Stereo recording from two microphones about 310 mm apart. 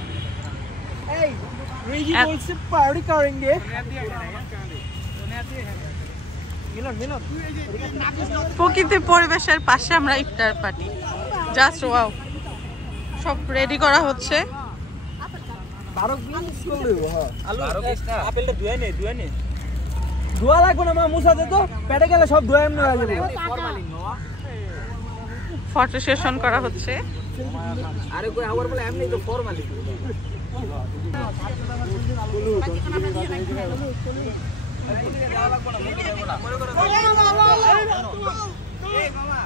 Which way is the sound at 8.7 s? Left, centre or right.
Centre.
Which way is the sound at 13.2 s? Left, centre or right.
Centre.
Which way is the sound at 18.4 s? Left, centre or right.
Centre.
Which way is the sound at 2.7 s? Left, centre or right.
Centre.